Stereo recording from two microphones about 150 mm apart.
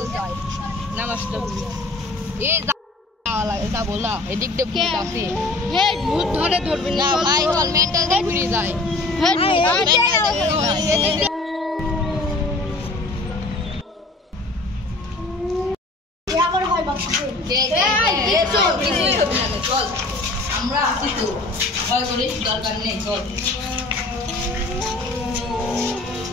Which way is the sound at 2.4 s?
15° right (ahead or behind).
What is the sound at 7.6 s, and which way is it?
A woman's voice, 20° right (ahead or behind).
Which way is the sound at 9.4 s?
35° left (ahead or behind).